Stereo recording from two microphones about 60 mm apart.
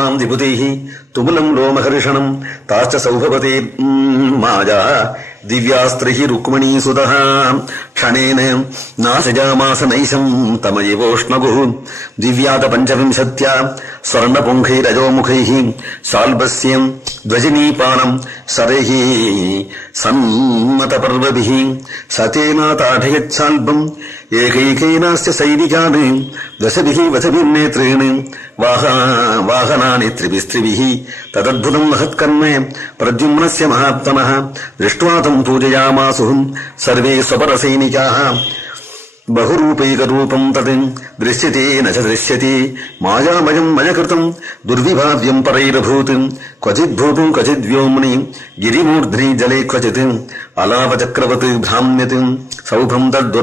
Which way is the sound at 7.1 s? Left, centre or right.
Right.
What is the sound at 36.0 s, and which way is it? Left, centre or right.
A man's voice, right.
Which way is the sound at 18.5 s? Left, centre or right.
Right.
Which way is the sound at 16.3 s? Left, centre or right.
Right.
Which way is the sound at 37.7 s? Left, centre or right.
Right.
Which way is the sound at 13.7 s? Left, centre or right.
Right.